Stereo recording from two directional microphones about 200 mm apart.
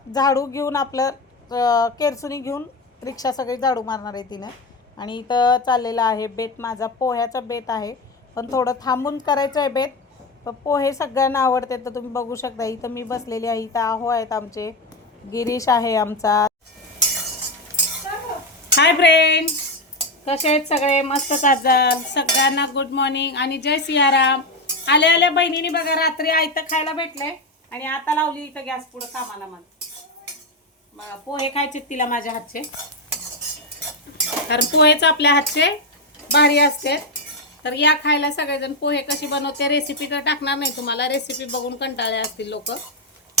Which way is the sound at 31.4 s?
35° left (ahead or behind).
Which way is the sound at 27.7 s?
10° left (ahead or behind).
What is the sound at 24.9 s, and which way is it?
Speech, 60° left (ahead or behind).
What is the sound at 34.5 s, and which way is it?
A woman's voice, 60° left (ahead or behind).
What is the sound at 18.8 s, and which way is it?
A woman's voice, 60° left (ahead or behind).